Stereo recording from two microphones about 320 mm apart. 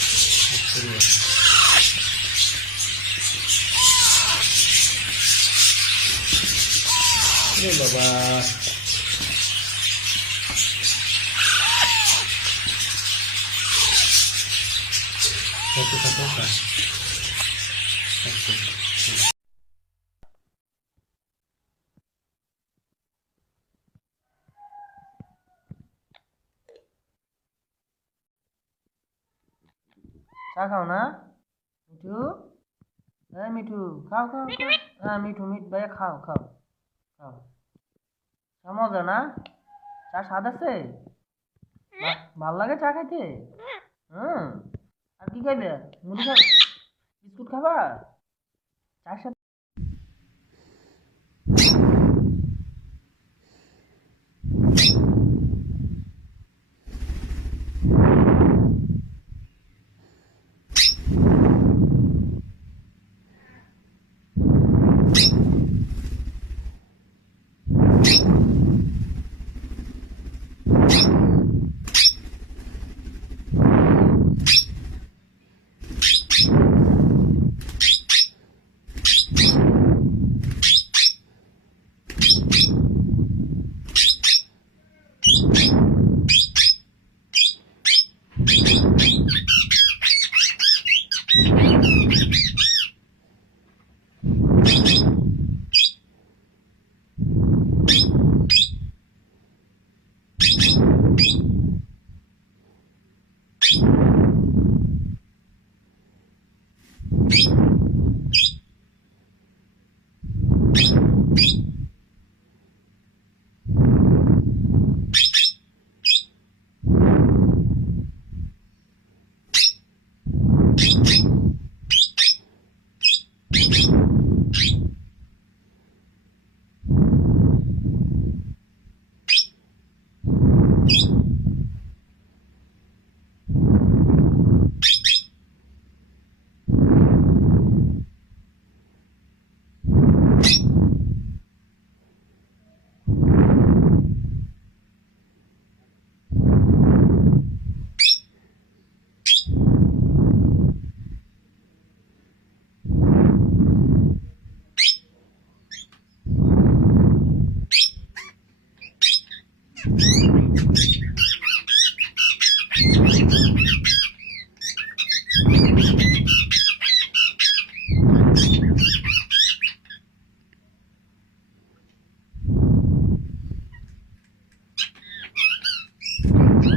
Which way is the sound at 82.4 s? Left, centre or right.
Right.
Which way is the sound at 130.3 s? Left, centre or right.
Right.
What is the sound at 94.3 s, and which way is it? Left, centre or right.
Bird, right.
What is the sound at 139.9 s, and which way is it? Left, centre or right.
Bird, right.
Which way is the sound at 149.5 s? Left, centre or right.
Right.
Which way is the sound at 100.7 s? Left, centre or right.
Right.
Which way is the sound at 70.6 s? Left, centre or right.
Right.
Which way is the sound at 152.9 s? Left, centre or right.
Right.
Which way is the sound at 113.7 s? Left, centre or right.
Right.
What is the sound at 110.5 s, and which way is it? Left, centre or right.
Bird, right.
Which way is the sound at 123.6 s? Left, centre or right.
Right.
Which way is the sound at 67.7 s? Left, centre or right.
Right.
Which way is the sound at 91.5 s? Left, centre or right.
Right.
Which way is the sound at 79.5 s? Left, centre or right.
Right.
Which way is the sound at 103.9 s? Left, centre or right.
Right.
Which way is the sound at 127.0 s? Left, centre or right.
Right.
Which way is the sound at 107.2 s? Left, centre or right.
Right.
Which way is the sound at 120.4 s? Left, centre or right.
Right.